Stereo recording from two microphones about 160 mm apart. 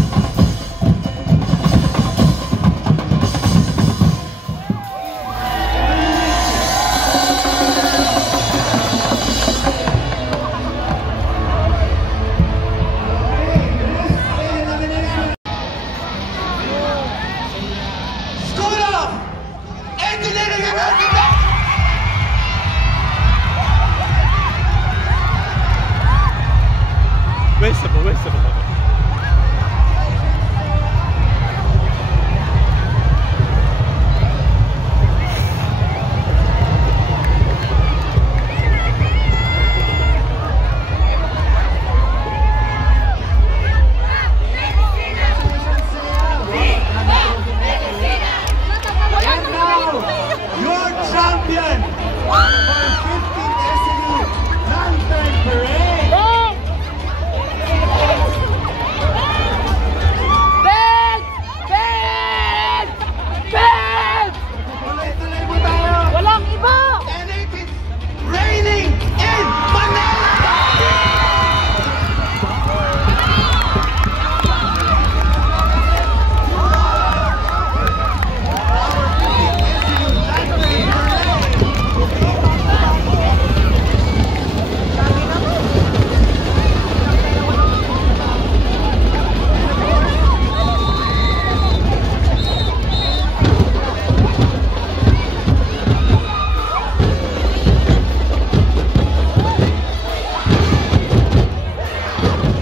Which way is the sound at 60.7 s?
20° left (ahead or behind).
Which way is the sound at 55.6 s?
35° left (ahead or behind).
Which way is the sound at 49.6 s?
15° right (ahead or behind).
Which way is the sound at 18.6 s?
Centre (ahead or behind).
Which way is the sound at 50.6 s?
20° right (ahead or behind).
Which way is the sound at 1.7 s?
15° right (ahead or behind).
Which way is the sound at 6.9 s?
10° right (ahead or behind).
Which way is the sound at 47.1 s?
45° right (ahead or behind).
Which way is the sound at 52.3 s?
35° right (ahead or behind).